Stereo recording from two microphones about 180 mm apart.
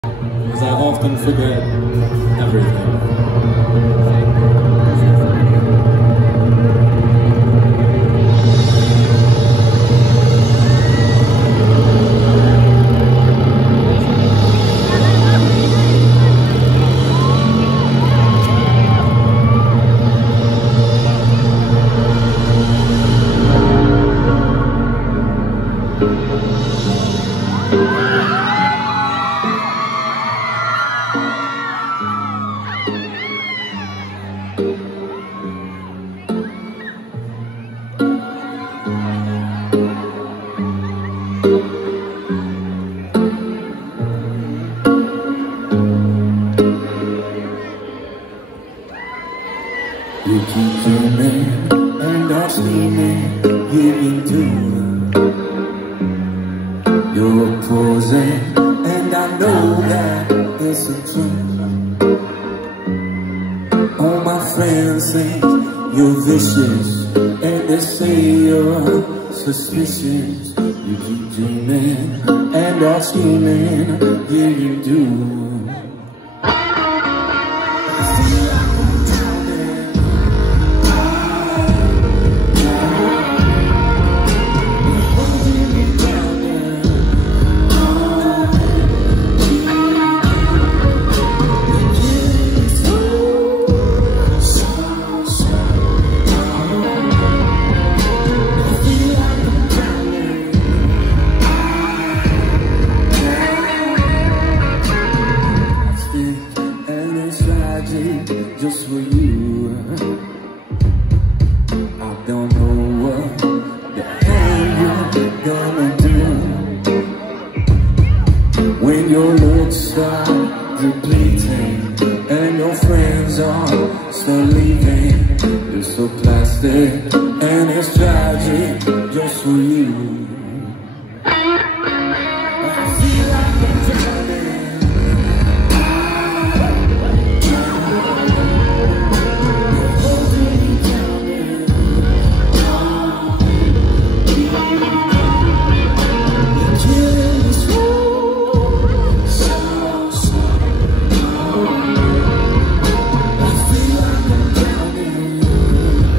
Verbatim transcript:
because I often forget everything. You keep turning and I'm steaming, giving to you. You're posing and I know that it's a truth. All my friends think you're vicious and they say you're suspicious. You keep dreaming and I'm scheming, giving to you. Just for you, I don't know what the hell you're gonna do when your looks start depleting and your friends are still leaving. You're so plastic and it's tragic just for you. I feel like I'm drowning.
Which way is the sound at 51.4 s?
20° right (ahead or behind).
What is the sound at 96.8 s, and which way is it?
Music, 25° right (ahead or behind).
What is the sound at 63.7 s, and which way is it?
Music, 20° right (ahead or behind).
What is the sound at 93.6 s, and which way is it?
Heart sounds, 15° right (ahead or behind).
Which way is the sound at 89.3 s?
20° right (ahead or behind).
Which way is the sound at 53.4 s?
20° right (ahead or behind).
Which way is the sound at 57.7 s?
20° right (ahead or behind).